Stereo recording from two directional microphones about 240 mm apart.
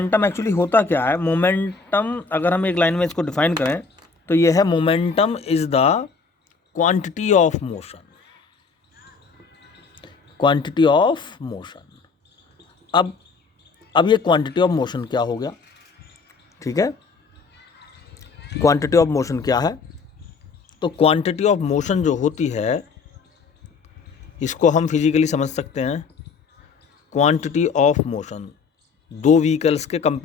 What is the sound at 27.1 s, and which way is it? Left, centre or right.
Speech, left.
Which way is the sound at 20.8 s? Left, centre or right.
Left.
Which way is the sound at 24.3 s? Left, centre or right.
Left.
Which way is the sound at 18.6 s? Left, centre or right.
Centre.